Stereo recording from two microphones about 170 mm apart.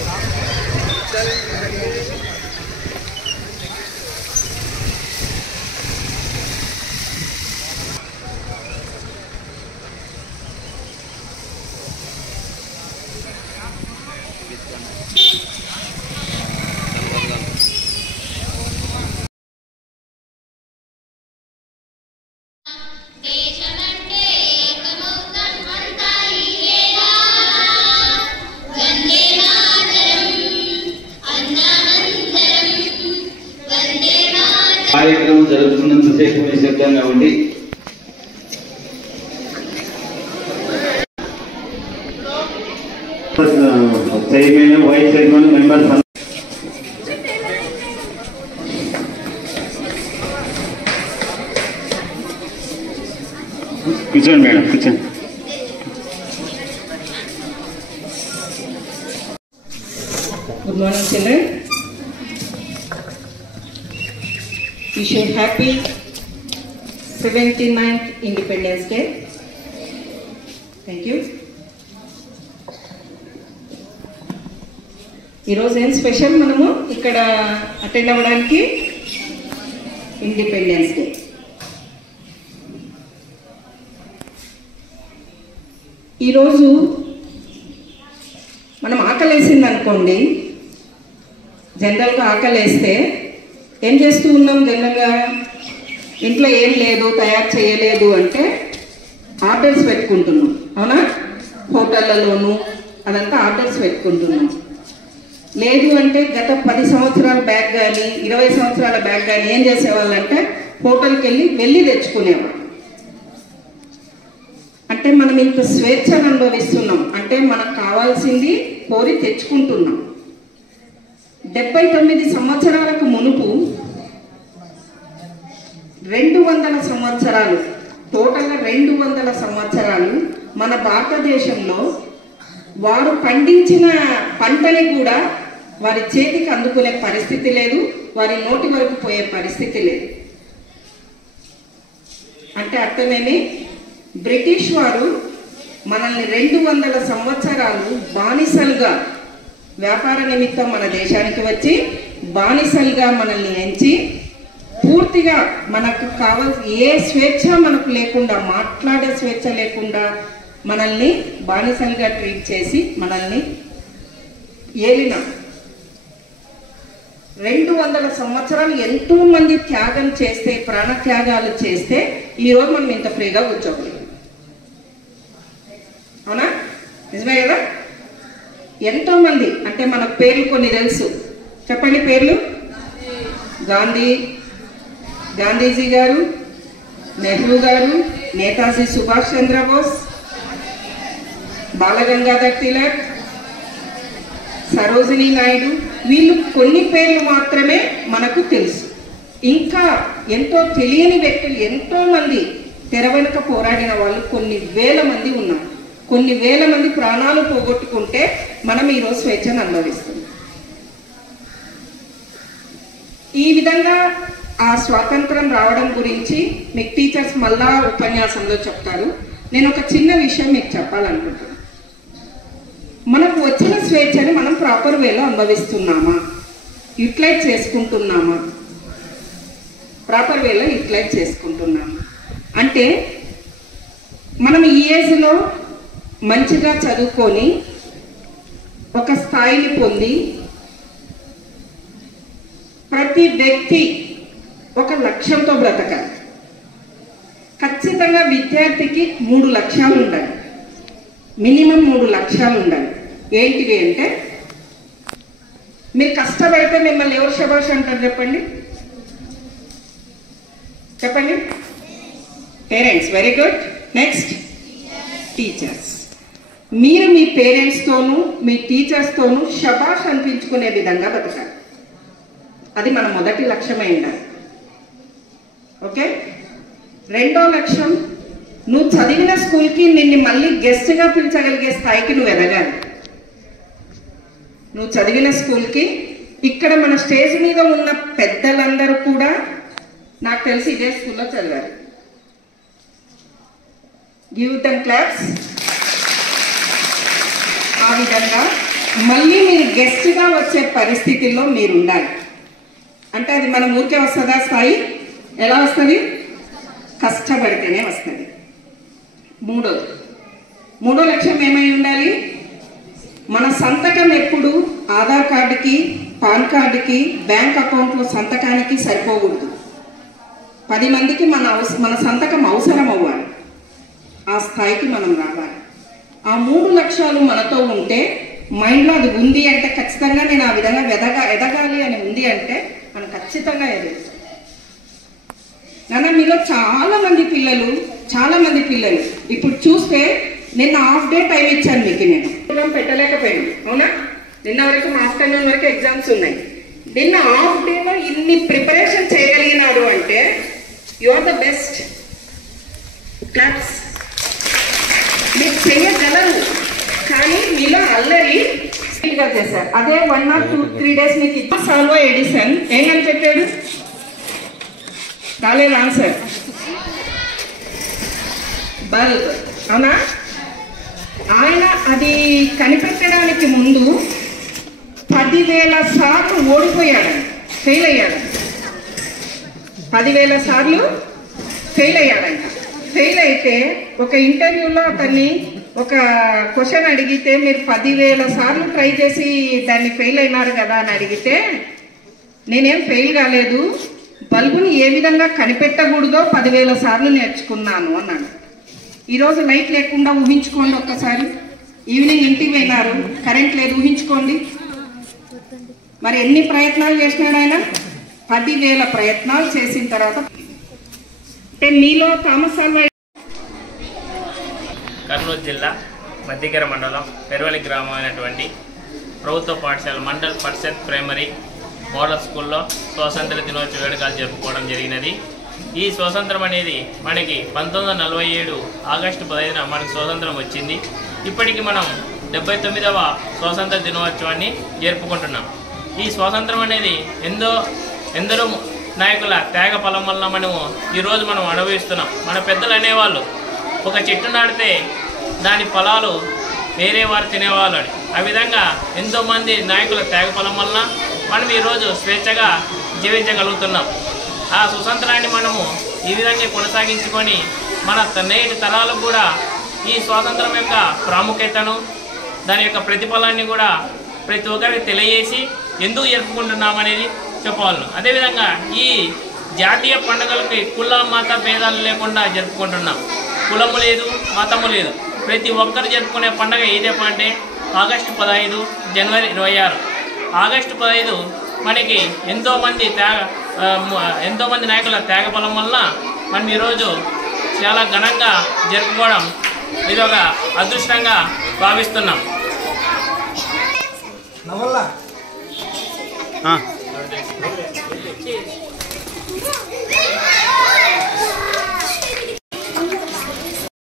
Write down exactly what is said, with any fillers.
కార్యక్రమం జరుగుతున్నంతసేపు నిశ్శబ్దంగా ఉండి చైర్మన్ వైస్ చైర్మన్ మెంబర్స్ కూర్చోండి మేడం కూర్చోండి. Good morning, children. Wish you happy seventy-ninth Independence Day. Thank you. ఈరోజు ఏం స్పెషల్ మనము ఇక్కడ అటెండ్ అవ్వడానికి ఇండిపెండెన్స్ డే. ఈరోజు మనం ఆకలేసింది అనుకోండి, జనరల్గా ఆకలేస్తే ఏం చేస్తూ ఉన్నాం? జనరల్గా ఇంట్లో ఏం లేదు, తయారు చేయలేదు అంటే ఆర్డర్స్ పెట్టుకుంటున్నాం, అవునా? హోటళ్ళలోనూ అదంతా ఆర్డర్స్ పెట్టుకుంటున్నాం. లేదు అంటే గత పది సంవత్సరాల బ్యాక్ కానీ ఇరవై సంవత్సరాల బ్యాక్ కానీ ఏం చేసేవాళ్ళంటే హోటల్కి వెళ్ళి వెళ్ళి తెచ్చుకునేవాళ్ళు. అంటే మనం ఇంత స్వేచ్ఛను అనుభవిస్తున్నాం, అంటే మనకు కావాల్సింది కోరి తెచ్చుకుంటున్నాం. డెబ్బై తొమ్మిది సంవత్సరాలకు మునుపు రెండు వందల సంవత్సరాలు టోటల్గా రెండు వందల సంవత్సరాలు మన భారతదేశంలో వారు పండించిన పంటని కూడా వారి చేతికి అందుకునే పరిస్థితి లేదు, వారి నోటి వరకు పోయే పరిస్థితి లేదు. అంటే అర్థమేమి? బ్రిటిష్ వారు మనల్ని రెండు వందల సంవత్సరాలు బానిసలుగా వ్యాపార నిమిత్తం మన దేశానికి వచ్చి బానిసలుగా మనల్ని ఎంచి పూర్తిగా మనకు కావాల్సి ఏ స్వేచ్ఛ మనకు లేకుండా, మాట్లాడే స్వేచ్ఛ లేకుండా మనల్ని బానిసలుగా ట్రీట్ చేసి మనల్ని ఏలిన రెండు వందల సంవత్సరాలు ఎంతో మంది త్యాగం చేస్తే, ప్రాణత్యాగాలు చేస్తే ఈరోజు మనం ఇంత ఫ్రీగా కూర్చోగలిగాం. అవునా? నిజమే కదా? ఎంతో మంది, అంటే మన పేర్లు కొన్ని తెలుసు, చెప్పండి పేర్లు. గాంధీ, గాంధీజీ గారు, నెహ్రూ గారు, నేతాజీ సుభాష్ చంద్రబోస్, బాలగంగాధర్ తిలక్, సరోజినీ నాయుడు, వీళ్ళు కొన్ని పేర్లు మాత్రమే మనకు తెలుసు. ఇంకా ఎంతో తెలియని వ్యక్తులు ఎంతో మంది తెర వెనుక పోరాడిన వాళ్ళు కొన్ని వేల మంది ఉన్నారు. కొన్ని వేల మంది ప్రాణాలు పోగొట్టుకుంటే మనం ఈరోజు స్వేచ్ఛను అనుభవిస్తున్నాం. ఈ విధంగా ఆ స్వాతంత్రం రావడం గురించి మీకు టీచర్స్ మళ్ళా ఉపన్యాసంలో చెప్తారు. నేను ఒక చిన్న విషయం మీకు చెప్పాలనుకుంటున్నాను. మనకు వచ్చిన స్వేచ్ఛని మనం ప్రాపర్ వేలో అనుభవిస్తున్నామా, యూటిలైజ్ చేసుకుంటున్నామా? ప్రాపర్ వేలో యూటిలైజ్ చేసుకుంటున్నామా అంటే మనం ఈ ఏజ్లో మంచిగా చదువుకొని ఒక స్థాయిని పొంది ప్రతి వ్యక్తి ఒక లక్ష్యంతో బ్రతకాలి. ఖచ్చితంగా విద్యార్థికి మూడు లక్ష్యాలు ఉండాలి, మినిమం మూడు లక్ష్యాలు ఉండాలి. ఏంటివి అంటే, మీరు కష్టపడితే మిమ్మల్ని ఎవరు శభాష్ అంటారు చెప్పండి? చెప్పండి. Parents, very good. Next teachers. మీరు మీ పేరెంట్స్తోనూ మీ టీచర్స్తోనూ శబాష్ అనిపించుకునే విధంగా బతకాలి. అది మన మొదటి లక్ష్యమై ఉండాలి. ఓకే. రెండో లక్ష్యం, నువ్వు చదివిన స్కూల్కి నిన్ను మళ్ళీ గెస్ట్గా పిలిచగలిగే స్థాయికి నువ్వు ఎదగాలి. నువ్వు చదివిన స్కూల్కి ఇక్కడ మన స్టేజ్ మీద ఉన్న పెద్దలందరూ కూడా నాకు తెలిసి ఇదే స్కూల్లో చదివారు. Give them claps. ఆ విధంగా మళ్ళీ మీరు గెస్ట్గా వచ్చే పరిస్థితుల్లో మీరు ఉండాలి. అంటే అది మన ఊరికే వస్తుందా స్థాయి? ఎలా వస్తుంది? కష్టపడితేనే వస్తుంది. మూడో మూడో లక్ష్యం ఏమై ఉండాలి? మన సంతకం ఎప్పుడు ఆధార్ కార్డుకి, పాన్ కార్డుకి, బ్యాంక్ అకౌంట్లో సంతకానికి సరిపోకూడదు. పది మందికి మన మన సంతకం అవసరం అవ్వాలి. ఆ స్థాయికి మనం రావాలి. ఆ మూడు లక్ష్యాలు మనతో ఉంటే, మైండ్లో అది ఉంది అంటే ఖచ్చితంగా నేను ఆ విధంగా ఎదగా ఎదగాలి అని ఉంది అంటే మనం ఖచ్చితంగా ఎదుగుతాం. నాన్న మీలో చాలామంది పిల్లలు చాలామంది పిల్లలు ఇప్పుడు చూస్తే నిన్న హాఫ్ డే టైం ఇచ్చాను మీకు. నేను ప్రోగ్రామ్ పెట్టలేకపోయాను, అవునా? నిన్న వరకు ఆఫ్టర్నూన్ వరకు ఎగ్జామ్స్ ఉన్నాయి. నిన్న హాఫ్ డేలో ఇన్ని ప్రిపరేషన్ చేయగలిగినారు అంటే you are the best. Claps. మీరు చేయగలరు, కానీ మీలో అల్లరి చేశారు. అదే one or two three days మీకు ఇప్పుడు సాల్వో ఎడిసన్ ఏం కనిపెట్టాడు? రాలేదు ఆన్సర్. బల్బ్, అవునా? ఆయన అది కనిపెట్టడానికి ముందు పదివేల సార్లు ఓడిపోయాడు, ఫెయిల్ అయ్యాడు. పదివేల సార్లు ఫెయిల్ అయ్యాడంట. ఫెయిల్ అయితే ఒక ఇంటర్వ్యూలో అతన్ని ఒక క్వశ్చన్ అడిగితే, మీరు పదివేల సార్లు ట్రై చేసి దాన్ని ఫెయిల్ అయినారు కదా అని అడిగితే, నేనేం ఫెయిల్ కాలేదు, బల్బుని ఏ విధంగా కనిపెట్టకూడదో పదివేల సార్లు నేర్చుకున్నాను అన్నాడు. ఈరోజు లైట్ లేకుండా ఊహించుకోండి. ఒక్కసారి ఈవినింగ్ ఇంటికి వెళ్ళినారు, కరెంట్ లేదు, ఊహించుకోండి. మరి ఎన్ని ప్రయత్నాలు చేసినాడు ఆయన? పదివేల ప్రయత్నాలు చేసిన తర్వాత అంటే మీలో థామస్ ఆల్వా. కర్నూలు జిల్లా మధ్యకెర మండలం పెరవలి గ్రామం అయినటువంటి ప్రభుత్వ పాఠశాల మండల్ పరిషత్ ప్రైమరీ మోడల్ స్కూల్లో స్వాతంత్ర దినోత్సవ వేడుకలు జరుపుకోవడం జరిగినది. ఈ స్వాతంత్రం అనేది మనకి పంతొమ్మిది వందల నలభై ఏడు ఆగస్టు పదహైదున మనకి స్వాతంత్రం వచ్చింది. ఇప్పటికి మనం డెబ్బై తొమ్మిదవ స్వాతంత్ర దినోత్సవాన్ని జరుపుకుంటున్నాం. ఈ స్వాతంత్రం అనేది ఎంతో ఎందరో నాయకుల త్యాగ ఫలం వల్ల మనము ఈరోజు మనం అనుభవిస్తున్నాం. మన పెద్దలు అనేవాళ్ళు, ఒక చెట్టు నాటితే దాని ఫలాలు వేరే వారు తినేవాళ్ళు అని. ఆ విధంగా ఎంతోమంది నాయకుల త్యాగ ఫలం వల్ల మనం ఈరోజు స్వేచ్ఛగా జీవించగలుగుతున్నాం. ఆ స్వతంత్రాన్ని మనము ఈ విధంగా కొనసాగించుకొని మన నేటి తరాలకు కూడా ఈ స్వాతంత్రం యొక్క ప్రాముఖ్యతను, దాని యొక్క ప్రతిఫలాన్ని కూడా ప్రతి ఒక్కరికి తెలియజేసి ఎందుకు జరుపుకుంటున్నామనేది చెప్పవాలి. అదేవిధంగా ఈ జాతీయ పండుగలకి కుల మత భేదాలు లేకుండా జరుపుకుంటున్నాం. కులము లేదు, మతము లేదు, ప్రతి ఒక్కరు జరుపుకునే పండుగ ఏదేపా అంటే ఆగస్టు పదహైదు, జనవరి ఇరవై ఆరు. ఆగస్టు పదహైదు మనకి ఎంతోమంది త్యాగ ఎంతోమంది నాయకుల త్యాగఫలం వల్ల మనం ఈరోజు చాలా ఘనంగా జరుపుకోవడం ఇది ఒక అదృష్టంగా భావిస్తున్నాం.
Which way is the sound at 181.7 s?
55° right (ahead or behind).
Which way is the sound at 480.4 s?
Centre (ahead or behind).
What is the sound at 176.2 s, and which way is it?
Speech, 60° right (ahead or behind).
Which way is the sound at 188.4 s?
60° right (ahead or behind).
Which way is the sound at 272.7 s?
65° right (ahead or behind).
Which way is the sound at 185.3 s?
60° right (ahead or behind).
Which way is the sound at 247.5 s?
55° right (ahead or behind).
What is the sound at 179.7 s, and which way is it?
Speech, 60° right (ahead or behind).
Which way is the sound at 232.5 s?
55° right (ahead or behind).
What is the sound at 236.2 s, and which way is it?
A woman's voice, 55° right (ahead or behind).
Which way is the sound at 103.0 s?
55° right (ahead or behind).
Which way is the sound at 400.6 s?
75° left (ahead or behind).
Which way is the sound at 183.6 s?
60° right (ahead or behind).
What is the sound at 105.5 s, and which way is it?
Speech, 55° right (ahead or behind).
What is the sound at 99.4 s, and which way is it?
Speech, 55° right (ahead or behind).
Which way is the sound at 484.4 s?
5° left (ahead or behind).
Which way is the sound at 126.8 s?
60° right (ahead or behind).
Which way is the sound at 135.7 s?
55° right (ahead or behind).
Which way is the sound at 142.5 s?
60° right (ahead or behind).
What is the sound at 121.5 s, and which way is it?
A woman's voice, 60° right (ahead or behind).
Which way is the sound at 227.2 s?
55° right (ahead or behind).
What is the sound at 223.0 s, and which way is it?
A woman's voice, 55° right (ahead or behind).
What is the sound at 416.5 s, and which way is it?
A man's voice, 10° left (ahead or behind).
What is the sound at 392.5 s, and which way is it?
Speech, 65° right (ahead or behind).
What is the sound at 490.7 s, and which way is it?
A man's voice, centre (ahead or behind).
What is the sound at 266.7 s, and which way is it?
A woman's voice, 50° right (ahead or behind).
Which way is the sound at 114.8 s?
55° right (ahead or behind).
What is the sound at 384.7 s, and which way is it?
A man's voice, 70° right (ahead or behind).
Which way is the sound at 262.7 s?
45° right (ahead or behind).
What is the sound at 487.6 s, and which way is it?
A man's voice, centre (ahead or behind).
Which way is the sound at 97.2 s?
50° right (ahead or behind).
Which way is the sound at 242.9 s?
60° right (ahead or behind).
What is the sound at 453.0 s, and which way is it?
A man's voice, 5° left (ahead or behind).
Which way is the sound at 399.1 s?
65° right (ahead or behind).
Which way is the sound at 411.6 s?
55° left (ahead or behind).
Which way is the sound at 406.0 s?
55° right (ahead or behind).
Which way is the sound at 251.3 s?
55° right (ahead or behind).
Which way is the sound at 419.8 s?
Centre (ahead or behind).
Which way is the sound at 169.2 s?
60° right (ahead or behind).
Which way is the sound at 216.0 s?
60° right (ahead or behind).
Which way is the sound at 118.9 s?
60° right (ahead or behind).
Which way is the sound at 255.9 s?
65° right (ahead or behind).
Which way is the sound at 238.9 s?
60° right (ahead or behind).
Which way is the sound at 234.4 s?
55° right (ahead or behind).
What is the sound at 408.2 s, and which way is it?
A woman's voice, 60° right (ahead or behind).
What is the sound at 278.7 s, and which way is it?
A woman's voice, 60° right (ahead or behind).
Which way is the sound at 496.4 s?
5° left (ahead or behind).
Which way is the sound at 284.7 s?
70° right (ahead or behind).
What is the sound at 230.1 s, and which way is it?
A woman's voice, 60° right (ahead or behind).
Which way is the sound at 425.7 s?
Centre (ahead or behind).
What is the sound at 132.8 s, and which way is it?
A woman's voice, 55° right (ahead or behind).